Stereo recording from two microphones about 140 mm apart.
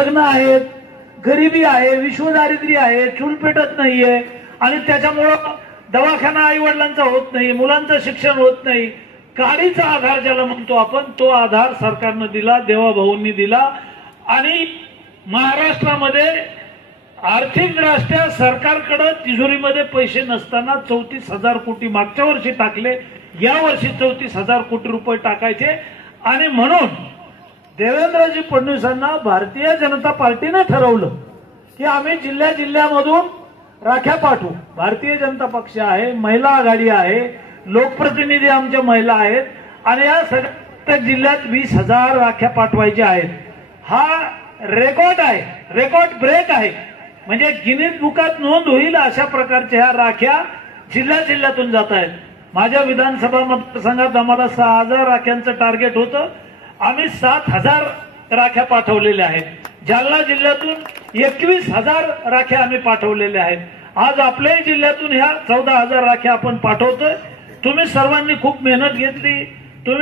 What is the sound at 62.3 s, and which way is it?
A man's voice, 25° right (ahead or behind).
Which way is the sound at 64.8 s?
25° right (ahead or behind).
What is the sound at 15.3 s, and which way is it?
A man's voice, 30° right (ahead or behind).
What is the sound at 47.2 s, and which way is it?
A man's voice, 20° right (ahead or behind).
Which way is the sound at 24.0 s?
20° right (ahead or behind).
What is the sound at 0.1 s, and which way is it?
A man's voice, 20° right (ahead or behind).